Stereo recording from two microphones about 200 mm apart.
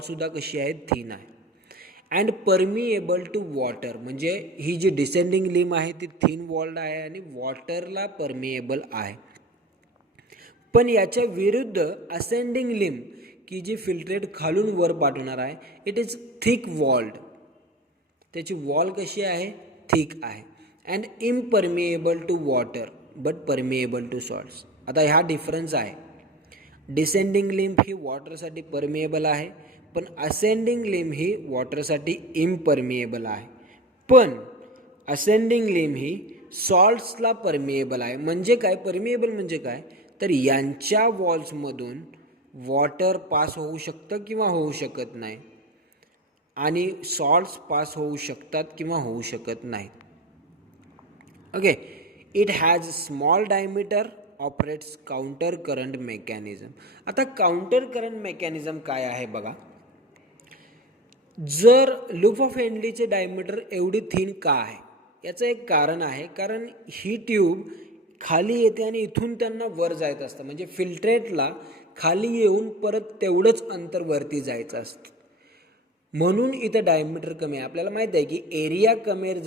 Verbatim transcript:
सुद्धा कशी आहे, थिन आहे. अँड परमिएबल टू वॉटर, म्हणजे ही जी डिसेंडिंग लिम आहे ती थिन वॉल्ड आहे आणि वॉटरला परमिएबल आहे. पण याच्या विरुद्ध असेंडिंग लिम की जी फिल्ट्रेट खालून वर पाठवणार आहे, इट इज थिक वॉल्ड. त्याची वॉल कशी आहे, थिक आहे. And impermeable to water but permeable to salts. आता ह्या डिफरन्स आहे. डिसेंडिंग लिम ही वॉटरसाठी परमिएबल आहे, पण असेंडिंग लिम ही वॉटरसाठी इम्परमिएबल आहे. पण असेंडिंग लिम ही सॉल्ट्सला परमिएबल आहे. म्हणजे काय, परमिएबल म्हणजे काय, तर यांच्या वॉल्समधून वॉटर पास होऊ शकतं किंवा होऊ शकत नाही, आणि सॉल्ट्स पास होऊ शकतात किंवा होऊ शकत नाही. Okay. It has small diameter, operates counter current mechanism. आता काउंटर करंट मेकॅनिझम काय आहे बघा. जर लूप ऑफ हेनलीचे डायमीटर एवढी थिन का आहे, याचं एक कारण आहे. कारण ही ट्यूब खाली येते आणि इथून त्यांना वर जायचं असतं, म्हणजे फिल्ट्रेटला खाली येऊन परत तेवढंच अंतर वरती जायचं असतं, म्हणून इथं डायमीटर कमी आहे. आपल्याला माहिती आहे की एरिया कमी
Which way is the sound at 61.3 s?
50° right (ahead or behind).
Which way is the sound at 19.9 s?
50° right (ahead or behind).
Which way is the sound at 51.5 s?
45° right (ahead or behind).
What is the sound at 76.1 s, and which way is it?
A woman's voice, 55° right (ahead or behind).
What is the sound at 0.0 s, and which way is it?
Speech, 55° right (ahead or behind).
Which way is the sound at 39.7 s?
50° right (ahead or behind).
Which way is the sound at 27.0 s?
50° right (ahead or behind).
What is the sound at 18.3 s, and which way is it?
Speech, 50° right (ahead or behind).